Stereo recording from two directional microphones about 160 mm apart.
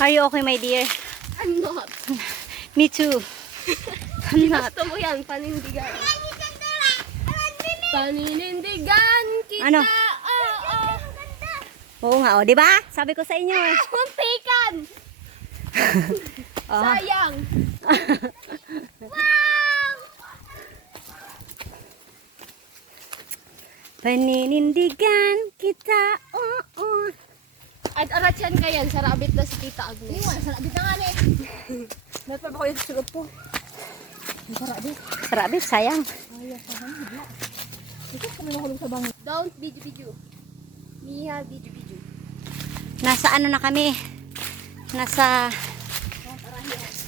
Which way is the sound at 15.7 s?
70° right (ahead or behind).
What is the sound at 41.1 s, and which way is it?
Speech, 10° right (ahead or behind).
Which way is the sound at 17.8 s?
90° right.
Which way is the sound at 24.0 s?
60° right (ahead or behind).